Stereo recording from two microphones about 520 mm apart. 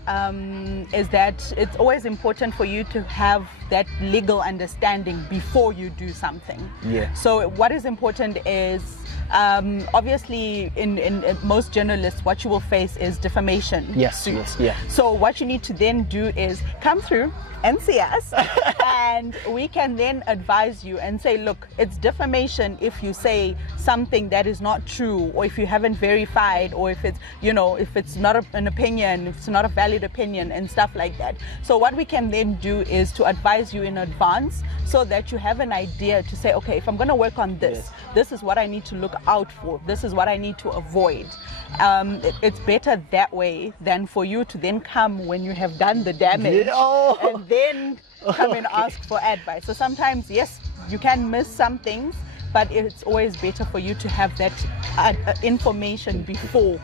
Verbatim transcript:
um, is that it's always important for you to have that legal understanding before you do something. Yeah. So what is important is, um, obviously in, in, in most journalists, what you will face is defamation yes, suits. Yes, yeah. So what you need to then do is come through and see us and we can then advise you and say, look, it's defamation if you say something that is not true, or if you haven't verified, or if it's, you know, if it's not a, an opinion, if it's not a valid opinion and stuff like that. So what we can then do is to advise you in advance so that you have an idea to say, okay, if I'm going to work on this, yes. this is what I need to look out for, this is what I need to avoid. Um, it, it's better that way than for you to then come when you have done the damage oh. and then come and ask for advice. So sometimes, yes, you can miss some things, but it's always better for you to have that uh, information before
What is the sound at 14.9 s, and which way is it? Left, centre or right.
Speech, left.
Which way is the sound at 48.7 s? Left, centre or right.
Left.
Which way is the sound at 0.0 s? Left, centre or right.
Left.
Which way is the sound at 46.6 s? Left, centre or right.
Right.